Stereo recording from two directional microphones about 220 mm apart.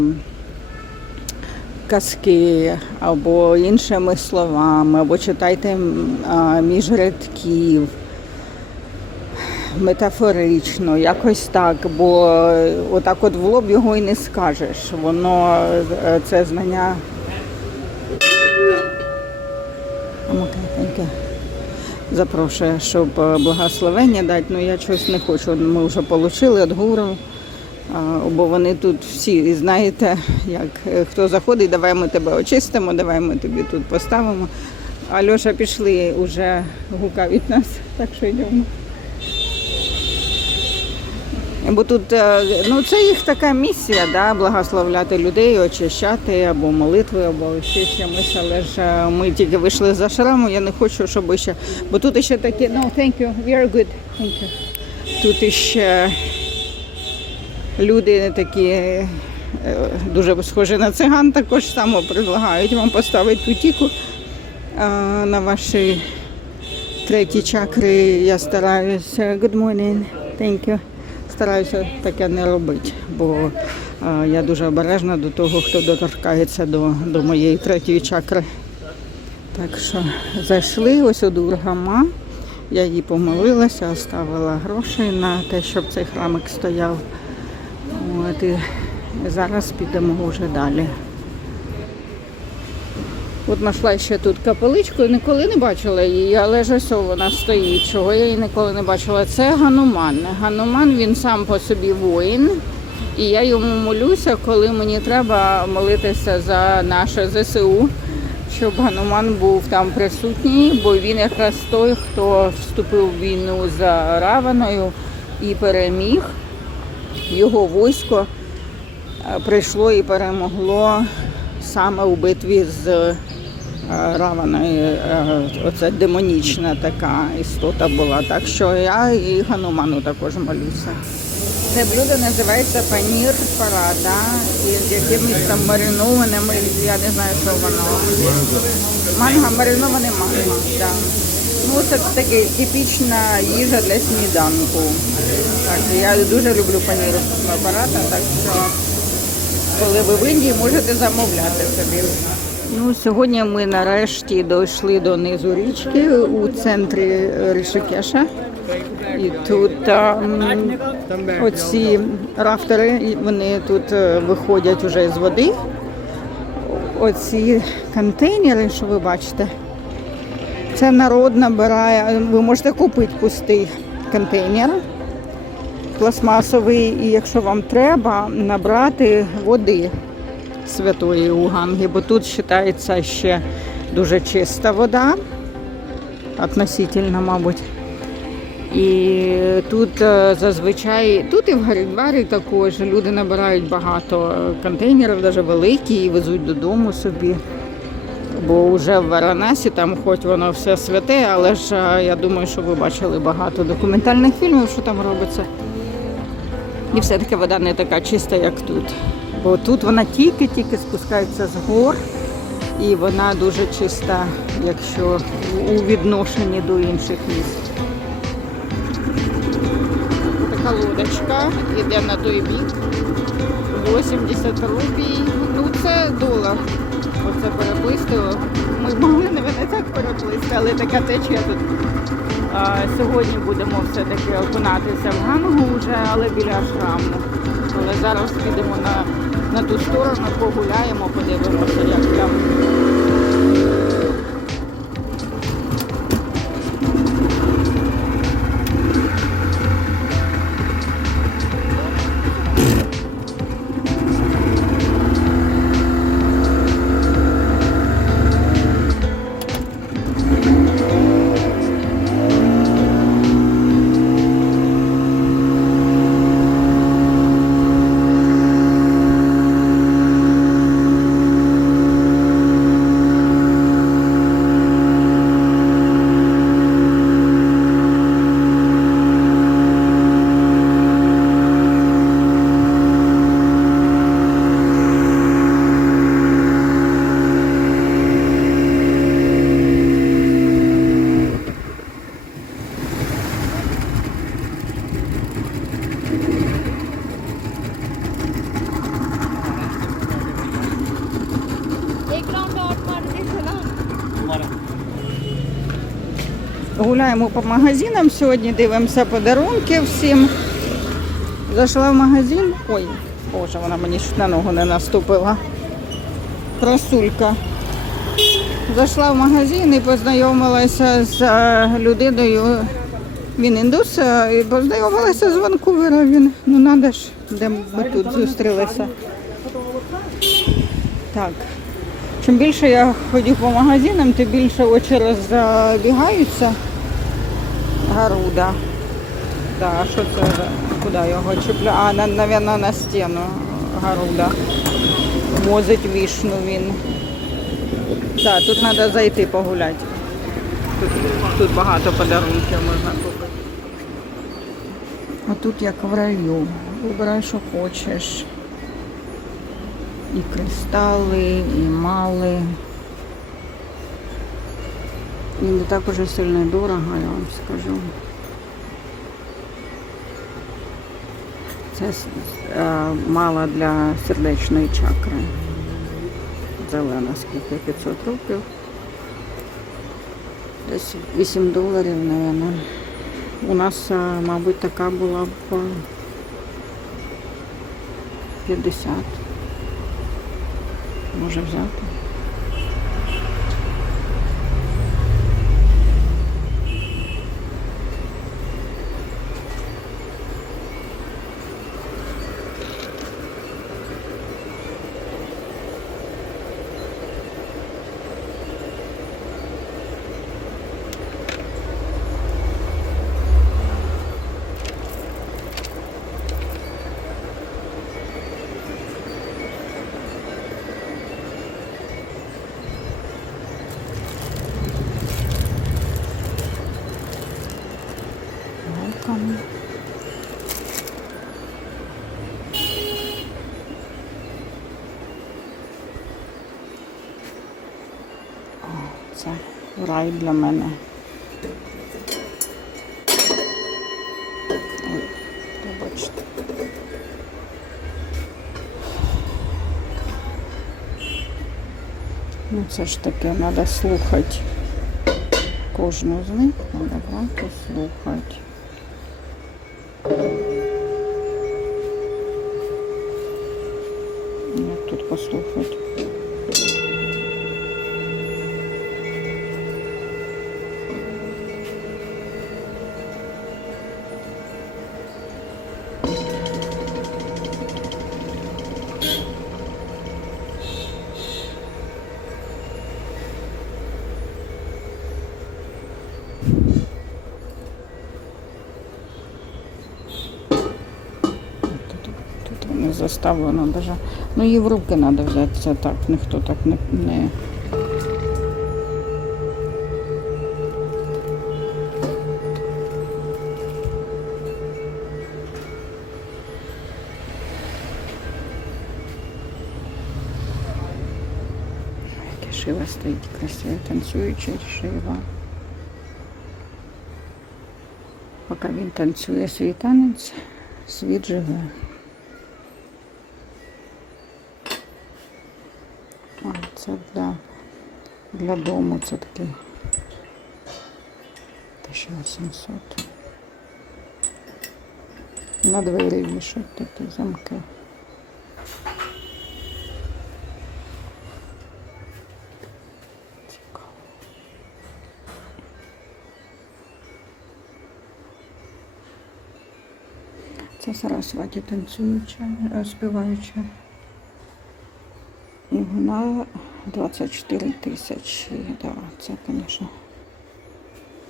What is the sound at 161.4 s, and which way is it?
Speech, 15° left (ahead or behind).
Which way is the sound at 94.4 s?
30° left (ahead or behind).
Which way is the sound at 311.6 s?
10° left (ahead or behind).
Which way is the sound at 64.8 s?
30° left (ahead or behind).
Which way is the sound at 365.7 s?
15° left (ahead or behind).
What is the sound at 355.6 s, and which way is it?
Speech, 15° left (ahead or behind).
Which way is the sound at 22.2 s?
25° left (ahead or behind).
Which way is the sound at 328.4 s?
10° left (ahead or behind).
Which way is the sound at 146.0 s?
10° left (ahead or behind).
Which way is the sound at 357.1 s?
20° left (ahead or behind).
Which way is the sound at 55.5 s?
35° left (ahead or behind).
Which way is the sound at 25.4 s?
15° left (ahead or behind).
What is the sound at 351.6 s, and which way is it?
Speech, 10° left (ahead or behind).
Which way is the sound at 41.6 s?
35° left (ahead or behind).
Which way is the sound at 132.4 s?
15° left (ahead or behind).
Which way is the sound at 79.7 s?
15° left (ahead or behind).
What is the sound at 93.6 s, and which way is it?
Speech, 15° left (ahead or behind).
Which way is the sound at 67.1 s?
30° left (ahead or behind).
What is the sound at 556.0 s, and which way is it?
Speech, 10° left (ahead or behind).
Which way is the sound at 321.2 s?
10° left (ahead or behind).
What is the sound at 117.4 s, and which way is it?
Speech, 20° left (ahead or behind).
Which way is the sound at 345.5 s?
Centre (ahead or behind).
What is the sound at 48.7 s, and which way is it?
Speech, 40° left (ahead or behind).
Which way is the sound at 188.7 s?
5° left (ahead or behind).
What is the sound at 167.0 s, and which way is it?
Speech, 15° left (ahead or behind).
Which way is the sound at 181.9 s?
Centre (ahead or behind).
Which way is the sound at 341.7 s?
5° right (ahead or behind).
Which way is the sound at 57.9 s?
40° left (ahead or behind).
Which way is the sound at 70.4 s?
10° right (ahead or behind).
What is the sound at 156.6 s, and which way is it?
Speech, 15° left (ahead or behind).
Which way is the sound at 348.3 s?
10° left (ahead or behind).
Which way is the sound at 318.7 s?
25° left (ahead or behind).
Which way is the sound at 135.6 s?
10° left (ahead or behind).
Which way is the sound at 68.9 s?
5° right (ahead or behind).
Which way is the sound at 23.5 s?
25° left (ahead or behind).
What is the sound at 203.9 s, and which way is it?
A woman's voice, 10° left (ahead or behind).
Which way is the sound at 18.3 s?
35° left (ahead or behind).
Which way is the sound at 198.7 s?
15° left (ahead or behind).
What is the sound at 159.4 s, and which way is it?
Speech, 10° left (ahead or behind).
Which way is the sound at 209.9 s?
10° left (ahead or behind).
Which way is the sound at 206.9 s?
30° left (ahead or behind).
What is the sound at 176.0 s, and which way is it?
Speech, 10° left (ahead or behind).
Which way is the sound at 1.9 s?
25° left (ahead or behind).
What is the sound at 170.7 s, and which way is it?
Speech, 15° left (ahead or behind).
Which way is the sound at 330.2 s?
50° left (ahead or behind).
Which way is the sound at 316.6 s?
30° left (ahead or behind).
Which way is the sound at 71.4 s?
15° left (ahead or behind).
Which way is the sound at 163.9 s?
15° left (ahead or behind).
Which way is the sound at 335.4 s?
15° left (ahead or behind).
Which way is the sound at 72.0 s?
25° left (ahead or behind).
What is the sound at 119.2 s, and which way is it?
Speech, 5° left (ahead or behind).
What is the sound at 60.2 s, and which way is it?
Speech, 30° left (ahead or behind).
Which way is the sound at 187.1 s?
10° left (ahead or behind).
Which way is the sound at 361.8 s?
15° left (ahead or behind).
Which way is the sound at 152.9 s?
10° left (ahead or behind).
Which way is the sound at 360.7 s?
30° left (ahead or behind).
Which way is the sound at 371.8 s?
10° left (ahead or behind).